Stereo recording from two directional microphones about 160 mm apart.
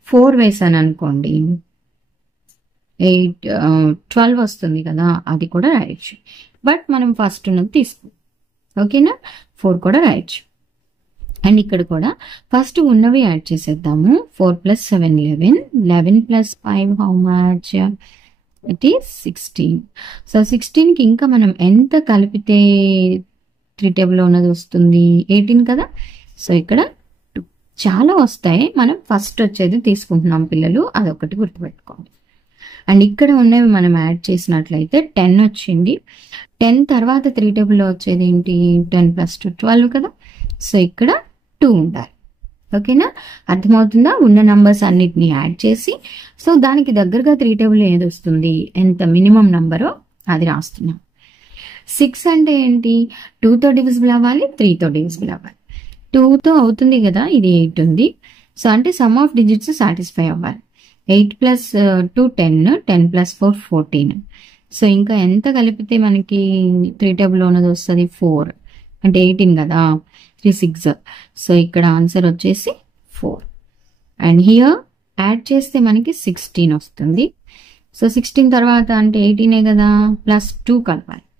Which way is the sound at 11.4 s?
30° right (ahead or behind).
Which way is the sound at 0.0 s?
10° right (ahead or behind).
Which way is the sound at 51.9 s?
20° right (ahead or behind).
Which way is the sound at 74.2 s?
25° right (ahead or behind).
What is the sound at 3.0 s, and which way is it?
Speech, 25° right (ahead or behind).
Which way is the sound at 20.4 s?
25° right (ahead or behind).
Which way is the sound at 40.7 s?
25° right (ahead or behind).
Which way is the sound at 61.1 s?
25° right (ahead or behind).